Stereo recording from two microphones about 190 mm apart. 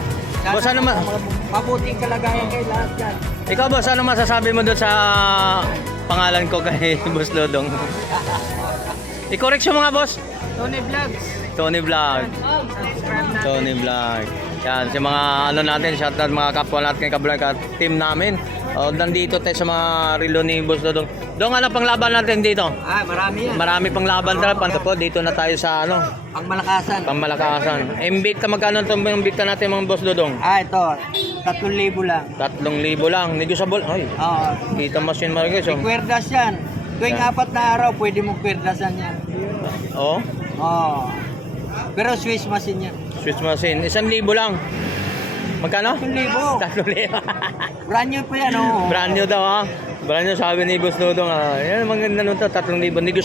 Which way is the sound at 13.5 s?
30° left (ahead or behind).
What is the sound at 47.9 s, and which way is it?
Speech, 5° right (ahead or behind).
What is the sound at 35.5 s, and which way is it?
Speech, 10° left (ahead or behind).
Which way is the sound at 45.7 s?
10° left (ahead or behind).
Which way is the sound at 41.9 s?
Centre (ahead or behind).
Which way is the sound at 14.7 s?
5° left (ahead or behind).